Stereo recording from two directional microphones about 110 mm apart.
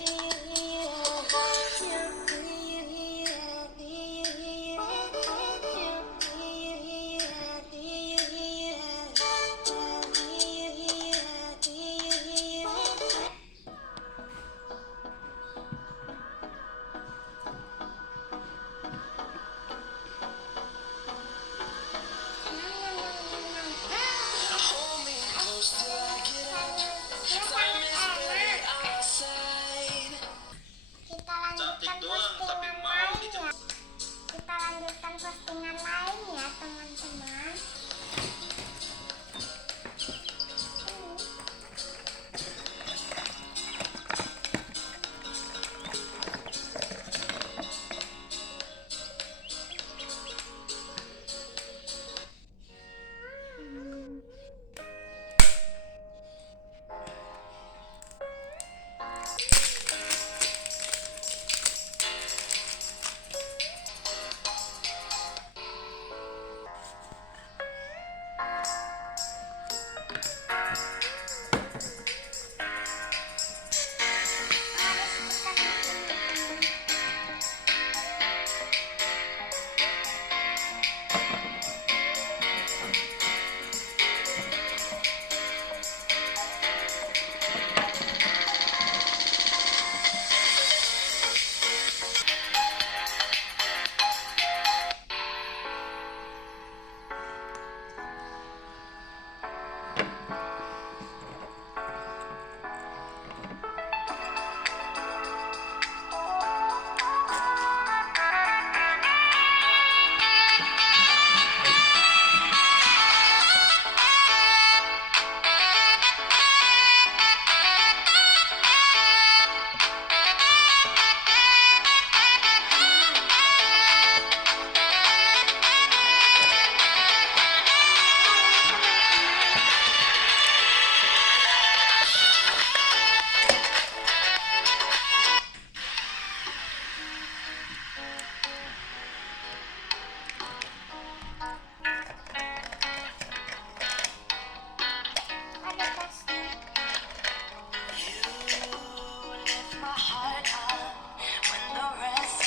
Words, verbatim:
Postingan lain ya teman-teman.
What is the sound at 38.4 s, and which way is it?
Music, 55° left (ahead or behind).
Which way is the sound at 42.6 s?
75° left (ahead or behind).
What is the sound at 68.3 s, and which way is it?
Music, 25° left (ahead or behind).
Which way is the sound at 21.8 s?
80° left.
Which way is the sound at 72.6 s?
20° left (ahead or behind).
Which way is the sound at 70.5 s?
25° left (ahead or behind).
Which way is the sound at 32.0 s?
50° left (ahead or behind).